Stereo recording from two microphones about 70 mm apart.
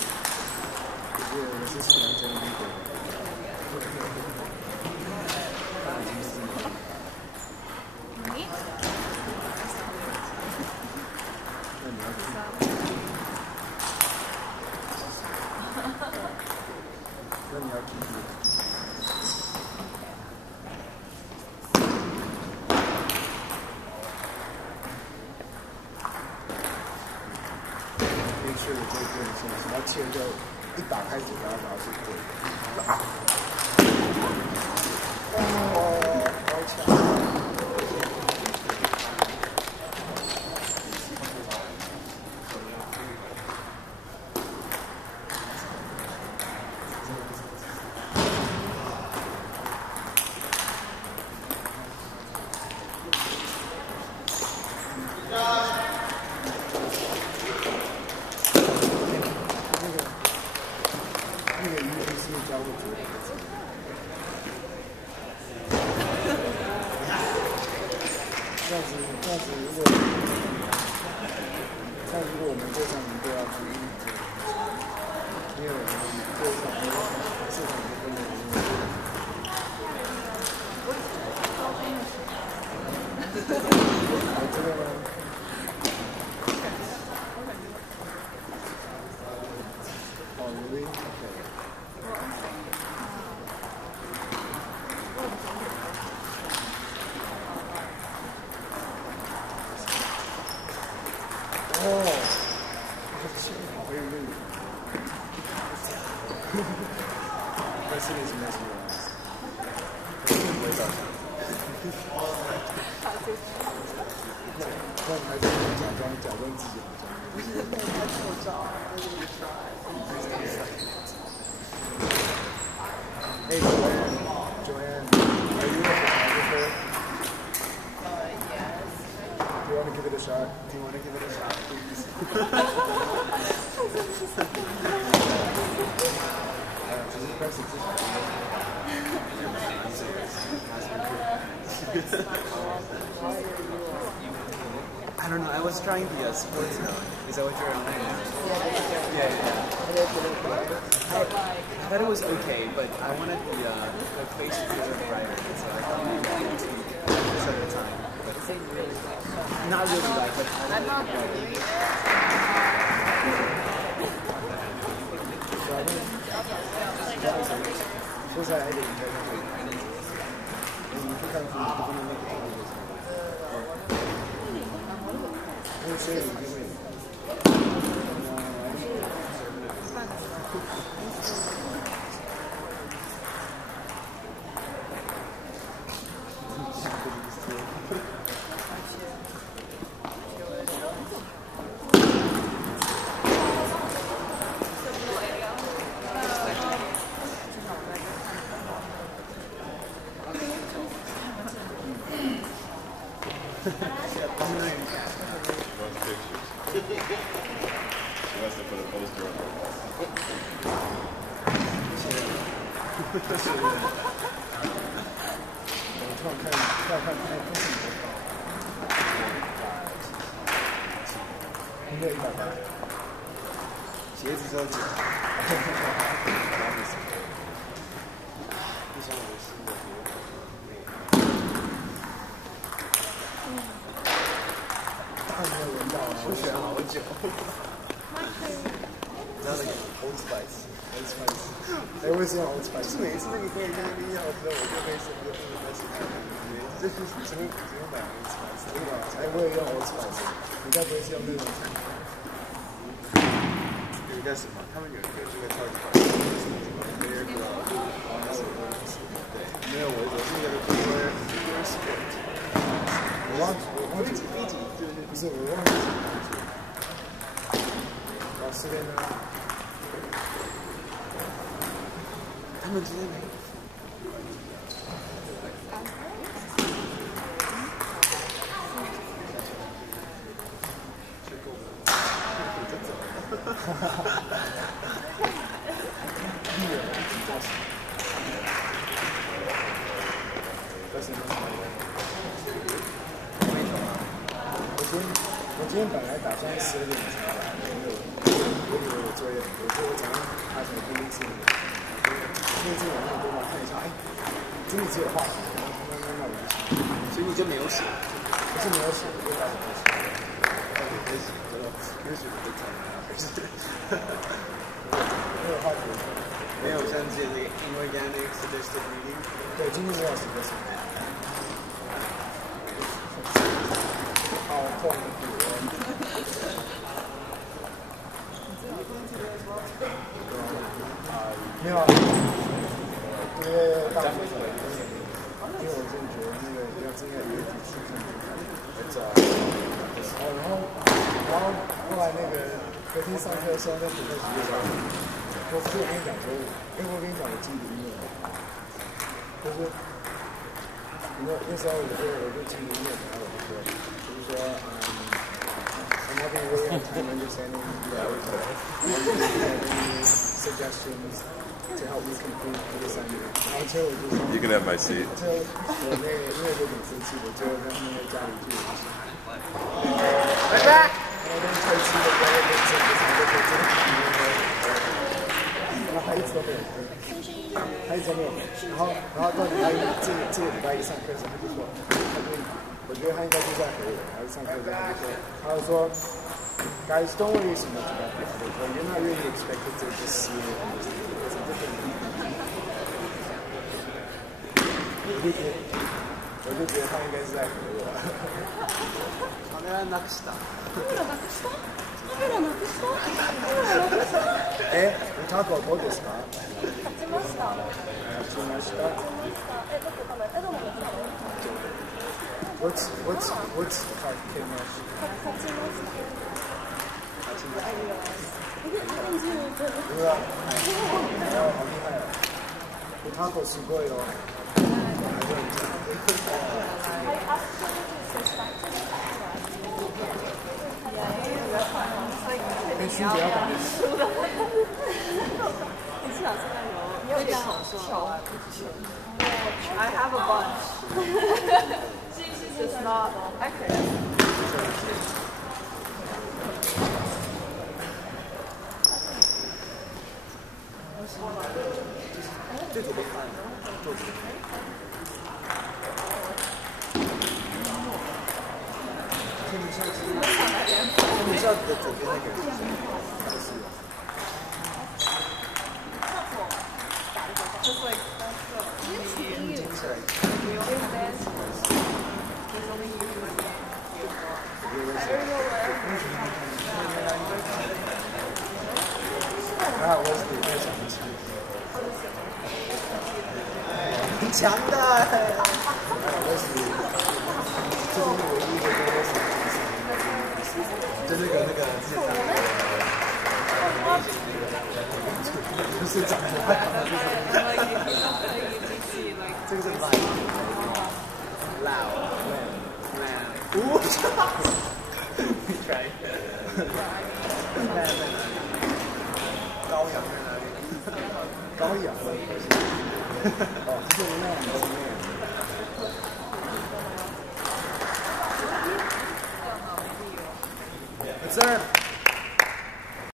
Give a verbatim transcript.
这是蛮真的。那你要继续。可以确认这个对称，然后切就一打开嘴巴，然后是对的。哦，好强！这样子，这样子，如果这样，如果我们这场赢都要注意，因为我们这场市场就不能赢。我这个呢？哦，录音 ，OK。哦，我天，好有韵律。但是你什么情况？不会造成。那你还是假装假装自己好像。不是，那他口罩，那个帅。Hey Joanne, Joanne, are you a photographer? Uh, yes. Do you want to give it a shot? Do you want to give it a shot, please? I don't know, I was trying the uh, sports note. Is that what you're on right now? Yeah, yeah, yeah. I, I thought it was okay, but I wanted the, uh, the face to be a little brighter, so I thought maybe I could tweak this at the time. But not really like, but I'm not doing it. So I didn't She wants to put a poster on her wall. Old Spice. Old Spice. They always say Old Spice. 每次那个可以跟那个要的，我就会什么都不能写。这是只有只有买 Old Spice， 对吧？才会用 Old Spice。你该不会是用那种？有一个什么？他们有一个这个超级版，什么什么 Bear Glove， 然后那我都不是。对，没有我我是那个 Bear Bear Sport。我忘记我忘记第几就是不是我忘记什么东西。老师呢？他们之间没有。 我今天本来打算十二点才来的，因为我因为我作业很多，所以我早上发现第一次，第一次晚上多嘛看一下，哎，真的只有画图，那那那我就写，所以你就没有写，不是没有写，我就打算写，到底可以写，觉得可以写不错，还是没有画图，没有像之前那个 inorganic suggested reading， 对，今天没有 suggested reading。好痛苦哦！没有啊，因为大部分因为我真的觉得那个要真的有一点去看来找，哦，然后然后后来那个隔天上课的时候，在学校直接讲，我不是我跟你讲说，因为我跟你讲我记得英文，就是那那时候我就我就记得英文，然后我就说。说嗯 I'm having a really hard time understanding the suggestions to help me complete the assignment. 然后最后我就 You can have my seat. 最后我那个因为有点生气，我最后跟他们在家里去游戏。拜拜。然后跟退出的时候，我真的是都是真的，然后他一直都没有回，他一直都没有回。然后然后到礼拜一这这个礼拜一上课的时候，他就说，他就。我觉得他应该就在回我，还是上课的时候他就说，他就说 ，Guys, don't worry so much about the other, but you're not really expected to just see it and just it's a different thing. 我就觉得，我就觉得他应该是在回我。カメラなくした。カメラなくした？カメラなくした？カメラなくした？え、タコどうですか？勝ちました。勝ちました。え、どこカメラ？え、どこカメラ？What's what's what's勝ちました？勝ちました。勝ちました。うわ、好厉害啊！タコすごいよ。跟输不要打。输了。你至少现在有有点好笑。I have a bunch. Just not accurate.这个没看，做不了。天女下，天女下的左边那个就是。Just like that's the. It's like. There's only you and me. I don't know where. Ah, where's the best? 很强的。Where's the? 这是唯一的一个什么？就那个那个是长得，就是长得太好了，这个是 loud loud。呜！你看，高阳在哪里？高阳了，哦，就是那样的面。What's that?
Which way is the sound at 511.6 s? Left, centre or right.
Right.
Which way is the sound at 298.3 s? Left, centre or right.
Left.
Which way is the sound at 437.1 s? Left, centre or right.
Centre.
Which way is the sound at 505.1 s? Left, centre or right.
Right.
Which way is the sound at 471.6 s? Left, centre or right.
Centre.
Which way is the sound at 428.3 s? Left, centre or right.
Right.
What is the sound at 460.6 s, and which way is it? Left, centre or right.
Basketball bounce, right.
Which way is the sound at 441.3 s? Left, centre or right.
Centre.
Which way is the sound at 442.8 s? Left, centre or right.
Right.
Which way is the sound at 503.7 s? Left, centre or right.
Right.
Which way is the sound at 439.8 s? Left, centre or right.
Right.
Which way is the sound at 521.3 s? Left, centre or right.
Right.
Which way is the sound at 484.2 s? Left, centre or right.
Right.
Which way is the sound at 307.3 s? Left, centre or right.
Right.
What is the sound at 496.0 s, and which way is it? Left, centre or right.
Speech, right.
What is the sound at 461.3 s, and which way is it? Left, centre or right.
Speech, right.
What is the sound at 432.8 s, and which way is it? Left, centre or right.
Speech, right.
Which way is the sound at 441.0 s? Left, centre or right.
Right.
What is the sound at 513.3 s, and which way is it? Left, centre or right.
Speech, right.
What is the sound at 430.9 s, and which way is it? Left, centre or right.
Run, right.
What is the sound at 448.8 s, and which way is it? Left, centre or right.
Cricket, left.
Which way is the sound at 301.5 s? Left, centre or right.
Centre.